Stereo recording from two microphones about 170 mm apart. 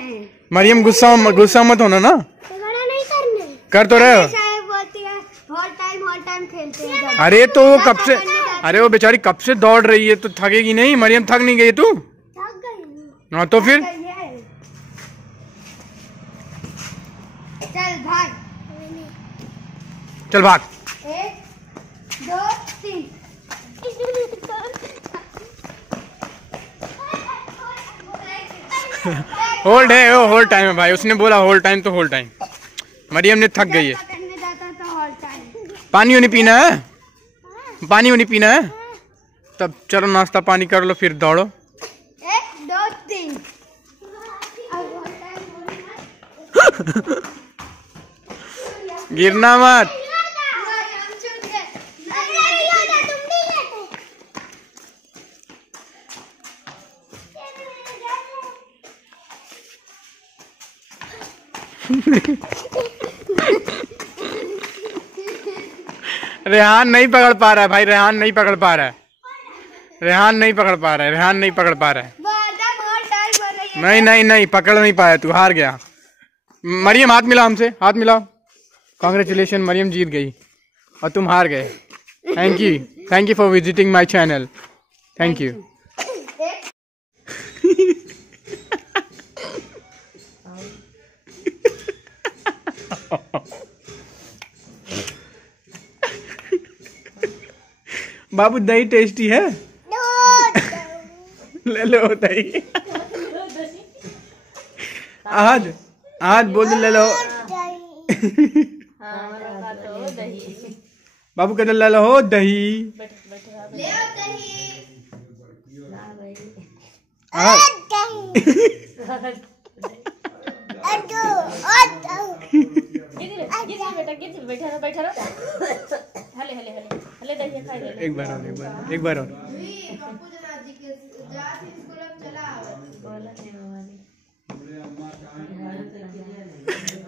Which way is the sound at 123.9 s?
30° right (ahead or behind).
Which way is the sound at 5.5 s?
10° left (ahead or behind).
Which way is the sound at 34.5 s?
70° left (ahead or behind).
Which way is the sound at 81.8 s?
10° right (ahead or behind).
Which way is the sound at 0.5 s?
15° left (ahead or behind).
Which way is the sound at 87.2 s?
5° left (ahead or behind).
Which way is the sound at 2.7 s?
35° left (ahead or behind).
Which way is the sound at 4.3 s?
35° left (ahead or behind).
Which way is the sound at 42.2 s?
65° left (ahead or behind).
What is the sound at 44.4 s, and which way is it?
Clapping, 5° left (ahead or behind).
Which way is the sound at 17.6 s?
65° left (ahead or behind).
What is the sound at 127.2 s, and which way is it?
A woman's voice, 30° right (ahead or behind).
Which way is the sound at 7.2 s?
10° left (ahead or behind).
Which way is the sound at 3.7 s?
10° left (ahead or behind).